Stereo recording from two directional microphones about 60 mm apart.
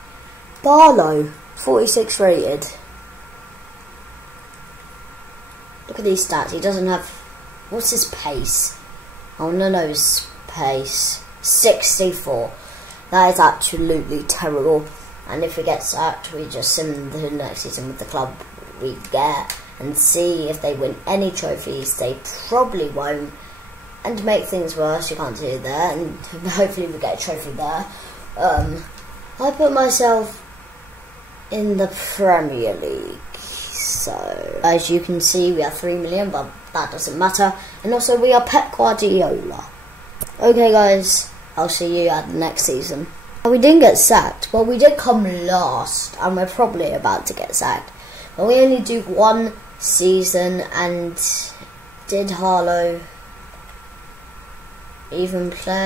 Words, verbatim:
Barlow, forty-six rated. Look at these stats. He doesn't have... What's his pace? Oh, no, no, his pace. sixty-four. That is absolutely terrible. And if he gets sacked, we just send him the next season with the club we get and see if they win any trophies. They probably won't. And to make things worse, you can't see it there. And hopefully we get a trophy there. Um, I put myself in the Premier League. So, as you can see, we are three million, but that doesn't matter. And also, we are Pep Guardiola. Okay, guys, I'll see you at the next season. We didn't get sacked, but we did come last, and we're probably about to get sacked. But we only do one season, and did Harlow even play?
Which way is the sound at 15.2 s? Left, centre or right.
Right.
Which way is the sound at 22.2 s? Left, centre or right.
Right.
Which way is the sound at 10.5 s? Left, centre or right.
Right.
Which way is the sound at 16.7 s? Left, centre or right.
Right.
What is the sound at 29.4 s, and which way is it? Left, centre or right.
A woman's voice, right.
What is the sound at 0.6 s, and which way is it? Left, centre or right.
Speech, right.